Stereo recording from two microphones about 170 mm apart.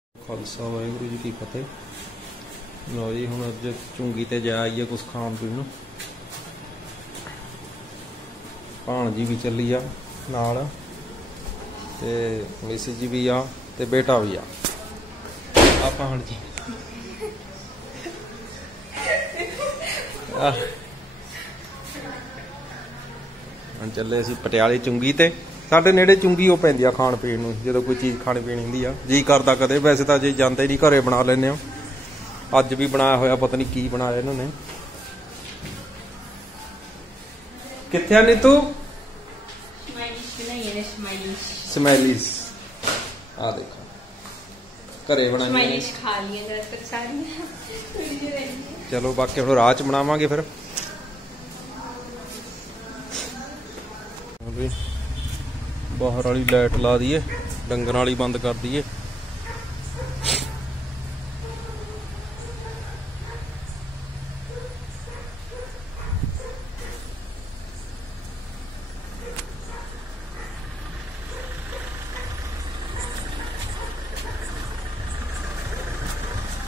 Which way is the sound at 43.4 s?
25° left (ahead or behind).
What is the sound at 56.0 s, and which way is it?
Speech, 5° left (ahead or behind).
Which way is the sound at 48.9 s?
Centre (ahead or behind).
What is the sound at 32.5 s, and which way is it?
A man's voice, 5° left (ahead or behind).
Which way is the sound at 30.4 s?
10° left (ahead or behind).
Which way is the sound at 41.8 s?
25° left (ahead or behind).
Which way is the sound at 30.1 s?
Centre (ahead or behind).